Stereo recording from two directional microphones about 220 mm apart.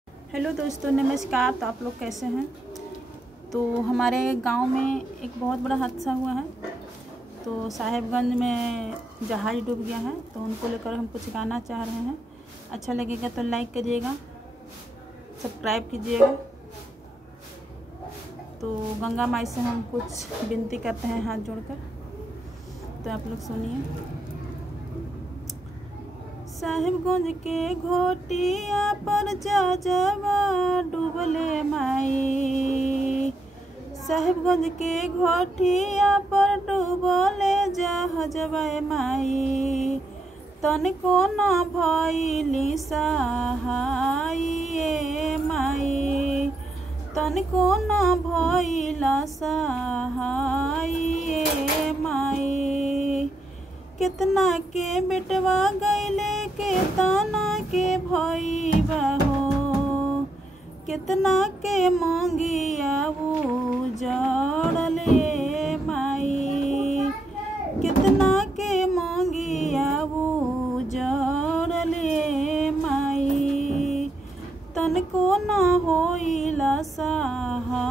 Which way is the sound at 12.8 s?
5° right (ahead or behind).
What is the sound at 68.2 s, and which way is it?
Music, centre (ahead or behind).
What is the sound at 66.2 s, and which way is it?
Music, 30° left (ahead or behind).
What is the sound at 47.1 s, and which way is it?
Music, centre (ahead or behind).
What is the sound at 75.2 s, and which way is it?
Music, centre (ahead or behind).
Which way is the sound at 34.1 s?
Centre (ahead or behind).